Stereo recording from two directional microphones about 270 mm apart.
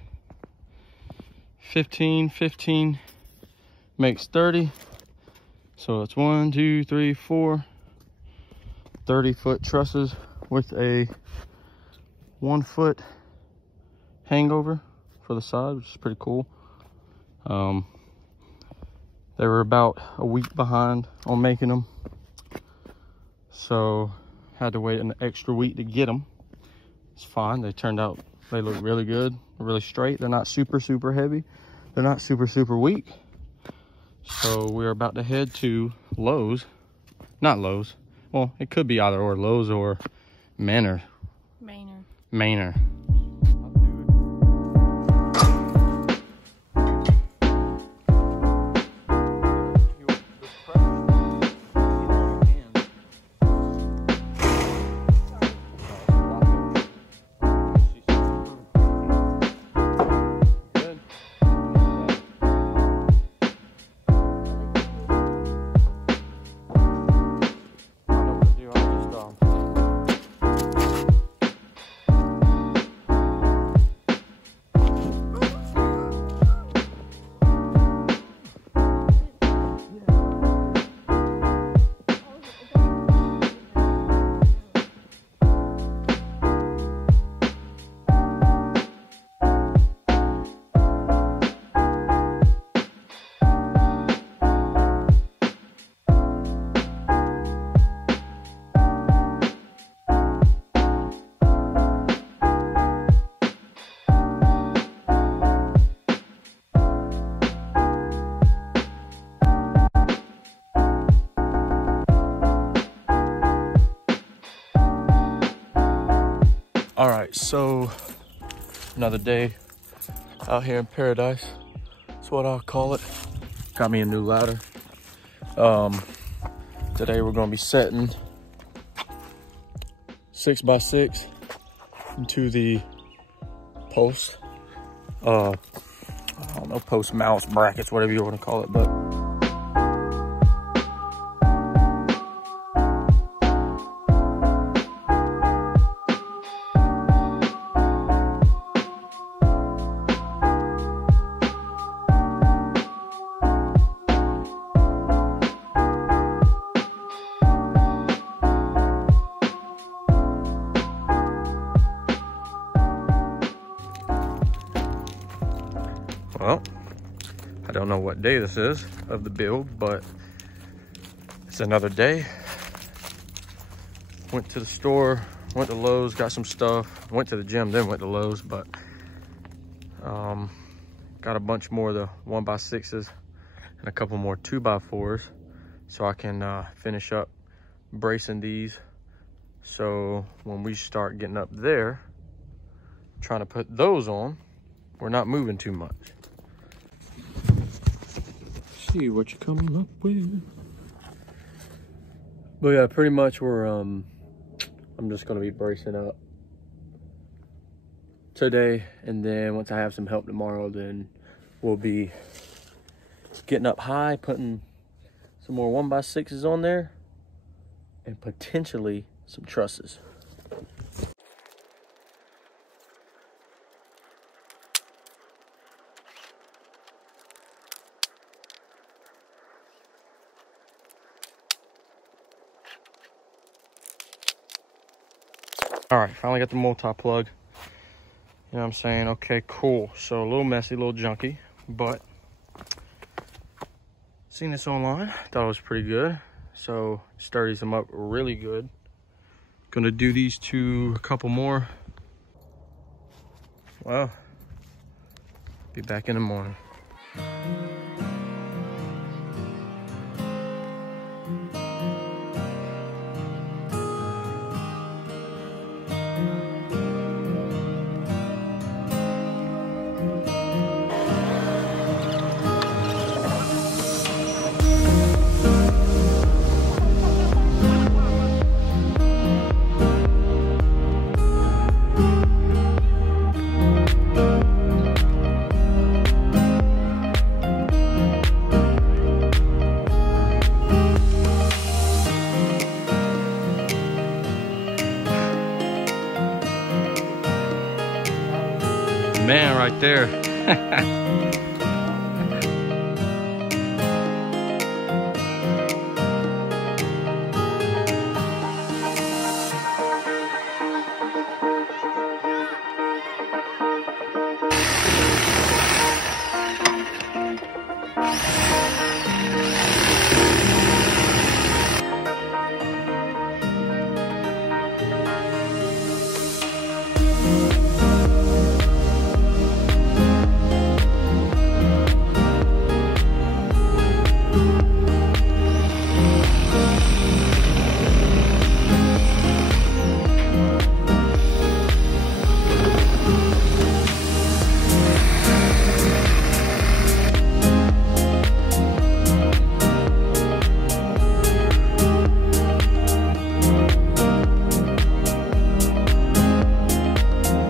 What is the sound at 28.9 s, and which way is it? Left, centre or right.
Speech, centre.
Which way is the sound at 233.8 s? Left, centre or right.
Centre.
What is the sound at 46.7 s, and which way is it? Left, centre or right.
Music, centre.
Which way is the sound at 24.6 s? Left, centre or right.
Centre.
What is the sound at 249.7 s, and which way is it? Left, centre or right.
Speech, centre.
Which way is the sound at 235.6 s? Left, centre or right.
Centre.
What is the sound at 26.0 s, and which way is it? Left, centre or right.
Speech, centre.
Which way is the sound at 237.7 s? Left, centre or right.
Centre.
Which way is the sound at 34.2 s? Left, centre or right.
Centre.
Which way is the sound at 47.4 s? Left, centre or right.
Centre.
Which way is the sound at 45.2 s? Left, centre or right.
Centre.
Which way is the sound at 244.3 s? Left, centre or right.
Centre.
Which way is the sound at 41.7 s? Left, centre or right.
Centre.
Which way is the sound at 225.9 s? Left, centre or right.
Centre.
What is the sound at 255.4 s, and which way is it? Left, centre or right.
Music, centre.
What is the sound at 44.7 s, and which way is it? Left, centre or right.
Music, centre.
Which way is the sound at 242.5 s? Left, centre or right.
Centre.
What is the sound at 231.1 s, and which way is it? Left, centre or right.
Cap gun, centre.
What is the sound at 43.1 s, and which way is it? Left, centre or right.
Music, centre.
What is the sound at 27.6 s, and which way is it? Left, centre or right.
Speech, centre.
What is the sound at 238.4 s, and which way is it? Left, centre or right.
Speech, centre.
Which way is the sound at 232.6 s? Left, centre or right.
Centre.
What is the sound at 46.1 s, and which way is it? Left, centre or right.
Music, centre.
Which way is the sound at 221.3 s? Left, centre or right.
Centre.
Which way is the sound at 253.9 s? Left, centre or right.
Centre.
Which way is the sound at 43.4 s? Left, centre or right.
Centre.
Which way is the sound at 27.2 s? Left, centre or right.
Centre.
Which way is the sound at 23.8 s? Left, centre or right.
Centre.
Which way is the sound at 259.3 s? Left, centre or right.
Centre.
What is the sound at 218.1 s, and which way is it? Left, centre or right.
Speech, centre.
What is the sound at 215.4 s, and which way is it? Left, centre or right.
Speech, centre.